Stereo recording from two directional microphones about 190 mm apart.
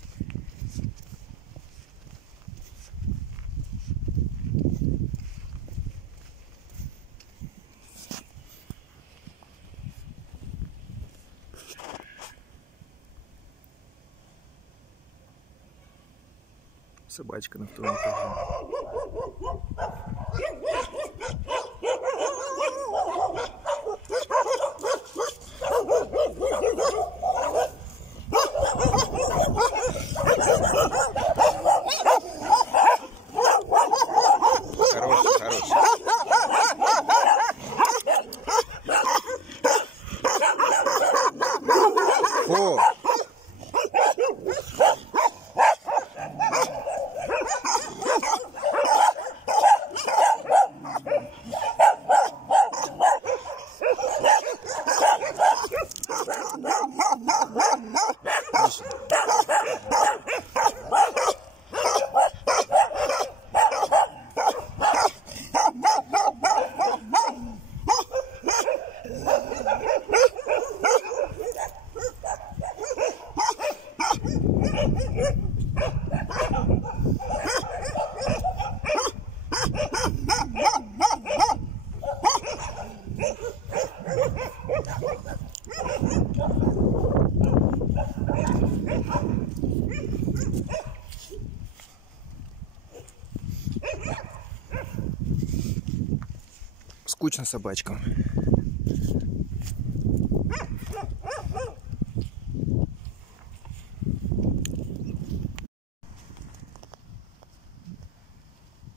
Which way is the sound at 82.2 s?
10° right (ahead or behind).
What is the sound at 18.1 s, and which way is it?
Speech, 10° left (ahead or behind).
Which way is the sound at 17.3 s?
10° left (ahead or behind).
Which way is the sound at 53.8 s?
40° right (ahead or behind).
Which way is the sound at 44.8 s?
25° right (ahead or behind).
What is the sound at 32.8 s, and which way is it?
Dog, 10° left (ahead or behind).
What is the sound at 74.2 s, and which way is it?
Dog, 15° left (ahead or behind).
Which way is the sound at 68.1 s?
35° right (ahead or behind).